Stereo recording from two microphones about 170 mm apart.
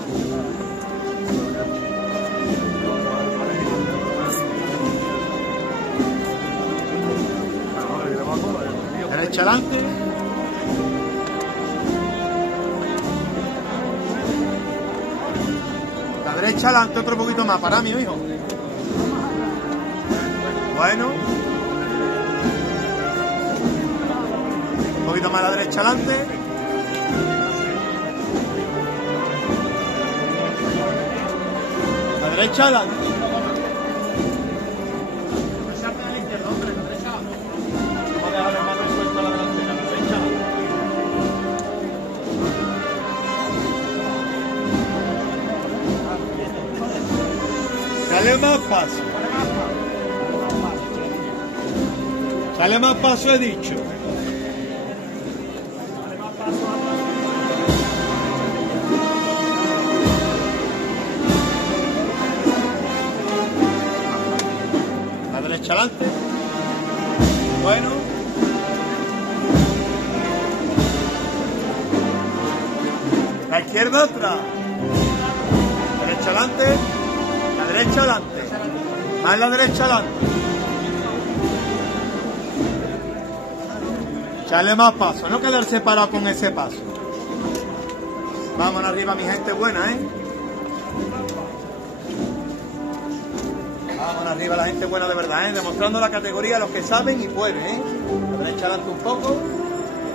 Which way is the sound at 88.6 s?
20° left (ahead or behind).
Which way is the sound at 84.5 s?
25° left (ahead or behind).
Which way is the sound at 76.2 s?
20° left (ahead or behind).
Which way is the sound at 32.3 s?
30° left (ahead or behind).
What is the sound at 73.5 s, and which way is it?
A man's voice, 15° left (ahead or behind).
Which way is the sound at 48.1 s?
50° left (ahead or behind).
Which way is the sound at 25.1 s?
20° left (ahead or behind).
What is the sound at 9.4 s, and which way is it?
Speech, 30° left (ahead or behind).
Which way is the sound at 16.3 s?
20° left (ahead or behind).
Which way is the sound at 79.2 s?
20° left (ahead or behind).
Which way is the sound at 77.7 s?
15° left (ahead or behind).